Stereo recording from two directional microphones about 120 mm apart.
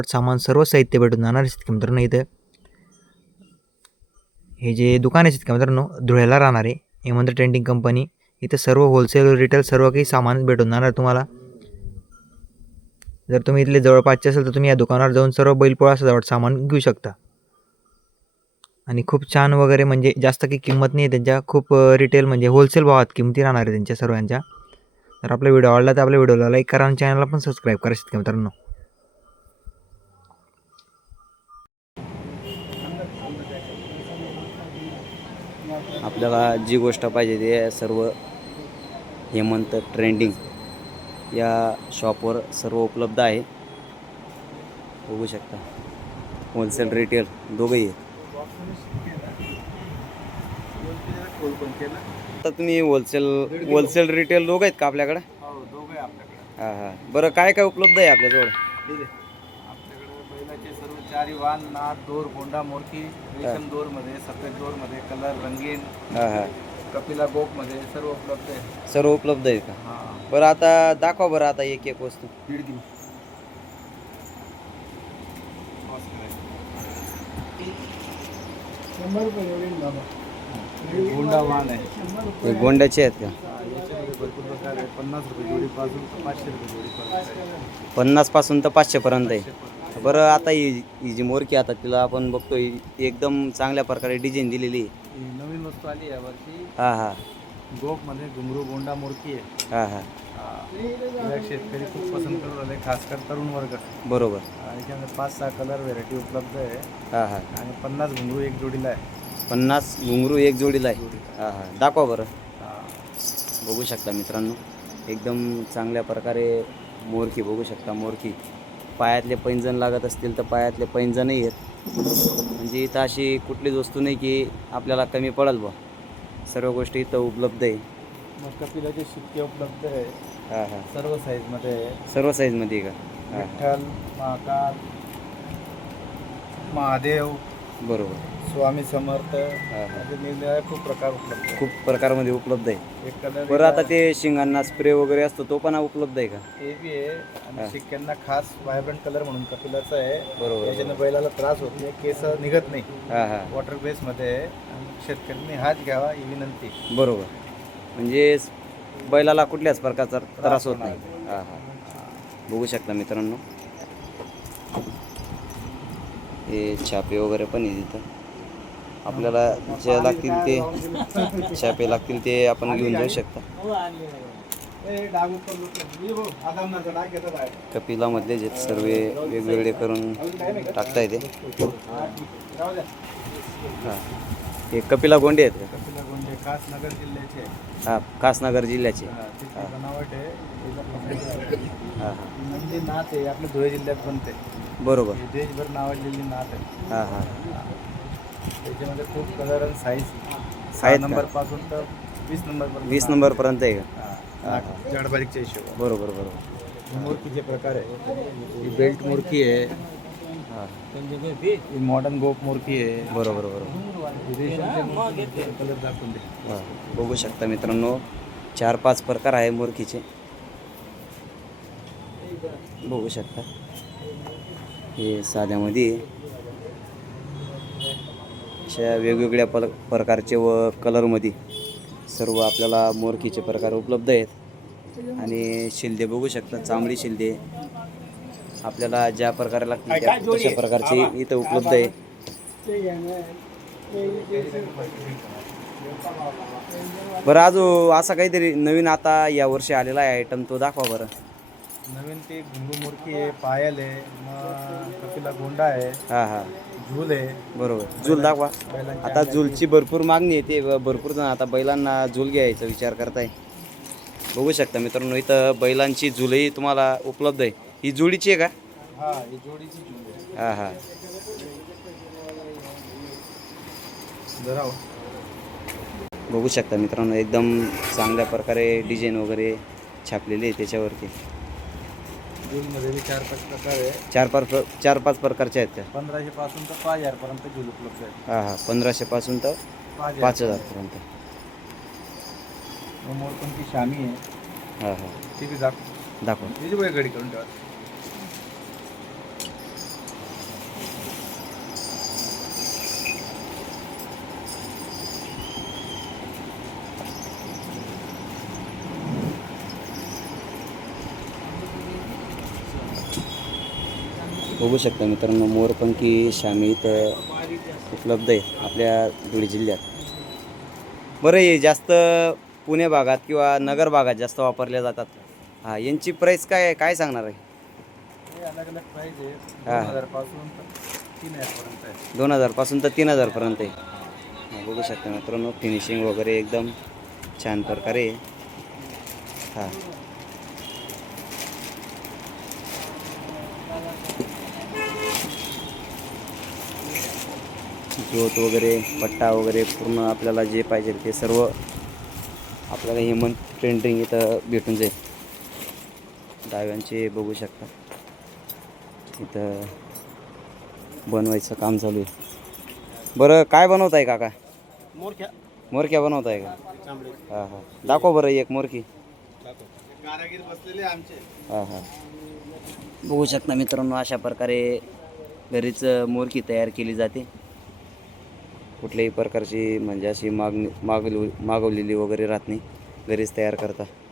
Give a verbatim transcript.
सामान सर्व साहित्य भेटून जाणार आहे शेतकरी मित्रांनो. इथं हे जे दुकान आहे शेतकरी मित्रांनो धुळ्याला राहणार आहे हेमंत ट्रेडिंग कंपनी. इथं सर्व होलसेल रिटेल सर्व काही सामान भेटून जाणार आहे तुम्हाला. जर तुम्ही इथले जवळपासचे असेल तर तुम्ही या दुकानावर जाऊन सर्व बैलपोळा सजावट सामान घेऊ शकता. आणि खूप छान वगैरे म्हणजे जास्त काही किंमत नाही आहे त्यांच्या, खूप रिटेल म्हणजे होलसेल भावात किमती राहणार आहे त्यांच्या सर्वांच्या. जर आपला व्हिडिओ आवडला तर आपल्या व्हिडिओला लाईक करा आणि चॅनलला पण सबस्क्राईब करा शेतकरी मित्रांनो. आपल्याला जी गोष्ट पाहिजे ते सर्व हेमंत ट्रेंडिंग या शॉपवर सर्व उपलब्ध आहे. बघू शकता होलसेल रिटेल दोघंही आहे. आता तुम्ही होलसेल होलसेल रिटेल दोघं आहेत का आपल्याकडे? दोघं आहे आपल्याकडे. हां हां बरं काय काय उपलब्ध आहे आपल्याजवळ? आपल्याकडे बैलाचे सर्व चारी वाण नाद दोर गोंडा मोरकी रेशम दोरमध्ये सफेद दोरमध्ये कलर रंगीन हां हां कपिला गोपमध्ये सर्व उपलब्ध आहे. सर्व उपलब्ध आहे का? हां बरं आता दाखवा बरं आता एक एक वस्तू. दीड किलो शंभर रुपये एवढे बाबा. गोंडा वाण आहे हे गोंड्याचे आहेत का? भरपूर प्रकार आहे. पन्नास रुपये जोडीपासून पाचशे रुपये जोडीपासून पन्नास पासून तर पाचशेपर्यंत आहे. बरं आता ही ही जी मोरकी आता तिला आपण बघतो एकदम चांगल्या प्रकारे डिझाईन दिलेली आहे. नवीन वस्तू आली आहे यावर्षी. हां हां गोपमध्ये घुंगरू गोंडा मोरकी आहे. हां हां शेतकरी खूप पसंत करू राहिले खासकर तरुण वर्ग. बरोबर. याच्यामध्ये पाच सहा कलर व्हेरायटी उपलब्ध आहे. हां हां आणि पन्नास घुंगरू एक जोडीला आहे. पन्नास घुंगरू एक जोडीला आहे. हां हां दाखवा बरं. बघू शकता मित्रांनो एकदम चांगल्या प्रकारे मोरकी बघू शकता. मोरकी पायातले पैंजण लागत असतील तर पायातले पैंजणही आहेत. म्हणजे इथं अशी कुठलीच वस्तू नाही की आपल्याला कमी पडेल बा. सर्व गोष्टी इथं उपलब्ध आहे. मग कपिलाचे शिक्के उपलब्ध आहे. हां हां सर्व साईजमध्ये आहे. सर्व साईजमध्ये का? विठ्ठल महाकाल महादेव बरोबर स्वामी समर्थ निरनिराळे खूप प्रकार उपलब्ध खूप प्रकारमध्ये उपलब्ध आहे. एक कलर बरं आता ते शिंगांना स्प्रे वगैरे असतो तो पण उपलब्ध आहे का? ते बी आहे. आणि शिक्क्यांना खास व्हायब्रंट कलर म्हणून कपिलाचा आहे. बरोबर. याच्यानं बैलाला त्रास होत नाही केस निघत नाही. हां हां वॉटर बेसमध्ये आहे. आणि शेतकऱ्यांनी हात घ्यावा ही विनंती. बरोबर. म्हणजे बैलाला कुठल्याच प्रकारचा त्रास होत नाही. हां हां बघू शकता मित्रांनो हे छापे वगैरे पण आहे तिथं. आपल्याला जे लागतील ते छापे लागतील ते आपण घेऊन जाऊ शकता. कपिलामधले जे सर्व वेगवेगळे करून टाकता येते. हां हे कपिला गोंडे आहेत का? कपिला गोंडे खास नगर जिल्ह्याचे. हां खास नगर जिल्ह्याचे बनावट आहे. हां हां म्हणजे नात आहे आपल्या धुळे जिल्ह्यात बनते. बरोबर. देशभर नावाजलेली नात आहे. हां हां त्याच्यामध्ये खूप कलर आणि साईज सहा नंबरपासून तर वीस नंबर वीस नंबरपर्यंत आहे का? जाड बारीकच्या हिशोब. बरोबर बरोबर. मोरकीचे प्रकार आहे. ही बेल्ट मोरकी आहे. मॉडर्न गोप मोरकी आहे. बरोबर बरोबर. कलर दाखवून दे. हां बघू शकता मित्रांनो, चार पाच प्रकार आहे मोरकीचे, बघू शकता. हे साध्यामध्ये अशा वेगवेगळ्या पल प्रकारचे व कलरमध्ये सर्व आपल्याला मोरकीचे प्रकार उपलब्ध आहेत. आणि शिंदे बघू शकता, चांबडी शिंदे आपल्याला ज्या प्रकारे लागतील तशा प्रकारचे इथं उपलब्ध आहे. बरं अजून असा काहीतरी नवीन आता यावर्षी आलेला आहे आयटम, तो दाखवा बरं. नवीन ते घुंगरू मोरकी आहे, पायल आहे, मग कपिला गोंडा आहे. हां हां झूल आहे. बरोबर, झूल दाखवा. आता झूलची भरपूर मागणी आहे, ते भरपूर जण आता बैलांना झूल घ्यायचा विचार करताय. बघू शकता मित्रांनो, इथं बैलांची झुलही तुम्हाला उपलब्ध आहे. ही जोडीची आहे का? हां ही जोडीची झूल आहे. हां हां जरा बघू शकता मित्रांनो, एकदम चांगल्या प्रकारे डिझाईन वगैरे छापलेली आहे त्याच्यावरती. झूलमध्ये चार पाच प्रकार आहे. चार पाच चार पाच प्रकारचे आहेत त्या. पंधराशे पासून तर पाच हजार पर्यंत झूल उपलब्ध आहे. हां हां पंधराशे पासून तर पाच हजार पर्यंत. मोरपंखी शामी आहे. हां हां ती बी दाखव दाखव त्याची बघा गडी करून ठेवा. बघू शकता मित्रांनो, मोरपंखी शामी इथं उपलब्ध आहे आपल्या धुळे जिल्ह्यात. बरं हे जास्त पुणे भागात किंवा नगर भागात जास्त वापरल्या जातात. हां यांची प्राईस काय आहे, काय सांगणार आहे? अलग अलग प्राईस आहे. दोन हजारपासून तीन हजारपर्यंत आहे. दोन हजारपासून तर तीन हजारपर्यंत आहे. बघू शकता मित्रांनो, फिनिशिंग वगैरे एकदम छान प्रकारे. हां ग्रोथ वगैरे पट्टा वगैरे पूर्ण आपल्याला जे पाहिजे ते सर्व आपल्याला ह्युमन प्रिंटिंग इथं भेटून जाईल. डाव्यांचे बघू शकता इथं बनवायचं काम चालू आहे. बरं काय बनवत आहे काका? मोरक्या. मोरक्या बनवत आहे का? हां हां दाखव बरं एक मोरकी. कारागीर बसलेले आमचे. हां हां बघू शकता मित्रांनो, अशा प्रकारे घरीच मोरकी तयार केली जाते. कुठल्याही प्रकारची म्हणजे अशी मागणी मागवली मागवलेली वगैरे राहत नाही, घरीच तयार करता.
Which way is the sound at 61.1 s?
5° left (ahead or behind).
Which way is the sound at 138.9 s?
55° left (ahead or behind).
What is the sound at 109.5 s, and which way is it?
Speech, 5° left (ahead or behind).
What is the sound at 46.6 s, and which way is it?
Speech, 25° right (ahead or behind).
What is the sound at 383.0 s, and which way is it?
Speech, centre (ahead or behind).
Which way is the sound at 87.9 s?
15° right (ahead or behind).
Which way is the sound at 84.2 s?
35° right (ahead or behind).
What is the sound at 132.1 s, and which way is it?
Speech, 15° right (ahead or behind).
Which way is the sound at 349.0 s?
15° right (ahead or behind).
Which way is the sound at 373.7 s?
25° right (ahead or behind).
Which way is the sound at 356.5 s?
5° right (ahead or behind).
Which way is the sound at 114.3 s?
10° left (ahead or behind).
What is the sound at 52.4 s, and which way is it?
Speech, centre (ahead or behind).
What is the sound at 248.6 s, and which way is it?
Speech, 20° right (ahead or behind).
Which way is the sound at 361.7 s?
60° right (ahead or behind).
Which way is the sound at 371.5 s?
30° right (ahead or behind).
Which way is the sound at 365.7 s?
10° right (ahead or behind).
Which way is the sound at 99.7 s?
15° right (ahead or behind).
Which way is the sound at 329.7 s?
Centre (ahead or behind).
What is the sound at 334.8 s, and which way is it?
Speech, centre (ahead or behind).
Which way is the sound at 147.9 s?
30° left (ahead or behind).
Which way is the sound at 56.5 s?
10° right (ahead or behind).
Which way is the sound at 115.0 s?
15° right (ahead or behind).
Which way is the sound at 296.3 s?
15° right (ahead or behind).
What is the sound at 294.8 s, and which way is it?
Speech, 10° right (ahead or behind).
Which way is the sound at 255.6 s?
5° right (ahead or behind).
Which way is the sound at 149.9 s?
45° left (ahead or behind).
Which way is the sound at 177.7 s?
5° right (ahead or behind).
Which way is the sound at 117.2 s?
25° right (ahead or behind).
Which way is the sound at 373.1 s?
60° right (ahead or behind).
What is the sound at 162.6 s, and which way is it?
Speech, 10° left (ahead or behind).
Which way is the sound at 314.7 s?
70° right (ahead or behind).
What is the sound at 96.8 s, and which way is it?
Speech, 20° right (ahead or behind).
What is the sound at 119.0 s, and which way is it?
Speech, 20° right (ahead or behind).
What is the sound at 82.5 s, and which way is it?
Speech, 25° right (ahead or behind).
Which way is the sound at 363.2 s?
25° right (ahead or behind).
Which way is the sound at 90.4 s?
20° right (ahead or behind).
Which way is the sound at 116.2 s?
35° right (ahead or behind).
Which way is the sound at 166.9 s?
5° right (ahead or behind).